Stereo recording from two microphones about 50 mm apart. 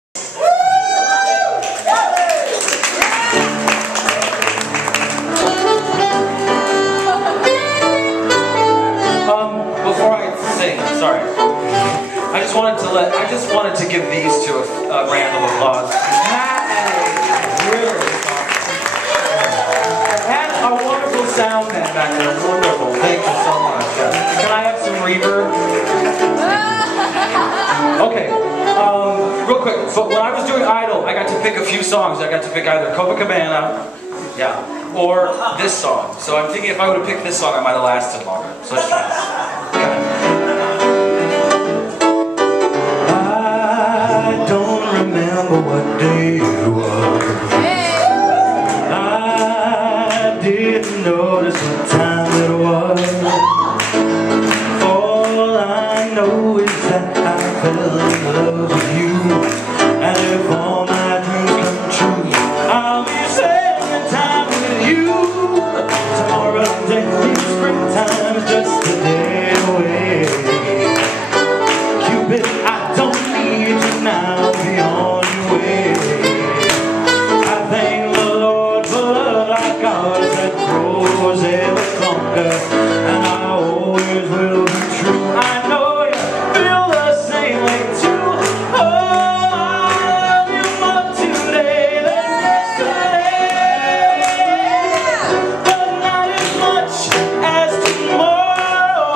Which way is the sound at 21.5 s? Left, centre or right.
Left.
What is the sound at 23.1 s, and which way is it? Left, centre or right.
Speech, centre.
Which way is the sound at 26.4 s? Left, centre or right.
Centre.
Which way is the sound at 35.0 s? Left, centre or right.
Left.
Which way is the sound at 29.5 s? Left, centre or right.
Left.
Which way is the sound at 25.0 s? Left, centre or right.
Left.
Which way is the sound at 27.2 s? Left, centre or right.
Centre.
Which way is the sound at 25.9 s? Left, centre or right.
Centre.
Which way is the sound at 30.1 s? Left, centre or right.
Centre.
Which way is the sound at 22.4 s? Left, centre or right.
Centre.